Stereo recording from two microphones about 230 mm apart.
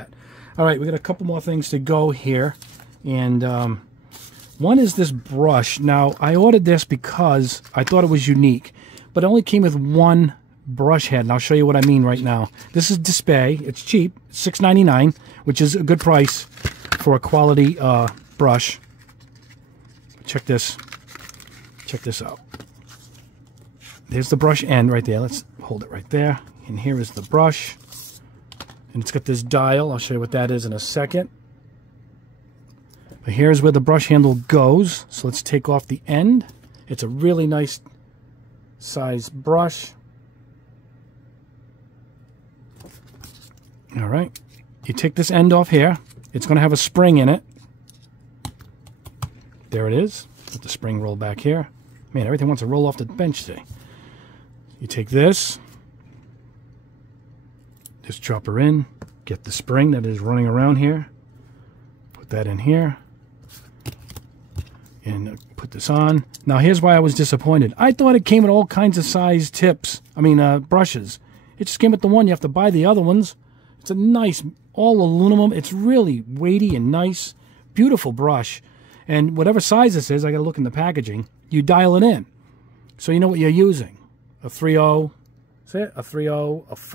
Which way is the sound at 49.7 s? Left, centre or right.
Right.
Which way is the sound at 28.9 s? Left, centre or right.
Right.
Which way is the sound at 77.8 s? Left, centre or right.
Right.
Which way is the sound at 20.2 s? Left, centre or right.
Right.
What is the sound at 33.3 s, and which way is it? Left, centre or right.
Speech, right.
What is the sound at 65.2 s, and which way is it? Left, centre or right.
Speech, right.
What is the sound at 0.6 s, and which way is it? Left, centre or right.
Speech, right.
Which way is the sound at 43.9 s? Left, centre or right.
Right.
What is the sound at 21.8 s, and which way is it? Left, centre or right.
Speech, right.